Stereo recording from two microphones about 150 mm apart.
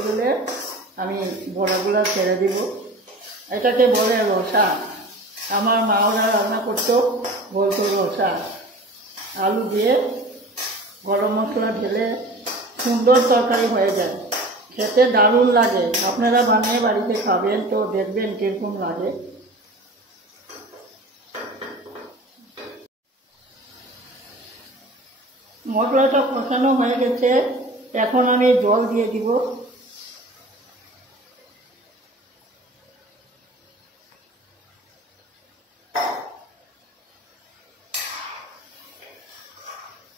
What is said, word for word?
তুলে আমি বড়াগুলো ছেড়ে দিব। এটাকে বলে রসা। আমার মাওরা রান্না করতো, বলতো রসা। আলু দিয়ে গরম মশলা ঢেলে সুন্দর তরকারি হয়ে যায়, খেতে দারুণ লাগে। আপনারা বানিয়ে বাড়িতে খাবেন তো দেখবেন কীরকম লাগে। মশলাটা কষানো হয়ে গেছে, এখন আমি জল দিয়ে দিব।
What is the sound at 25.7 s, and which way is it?
Speech, 55° right (ahead or behind).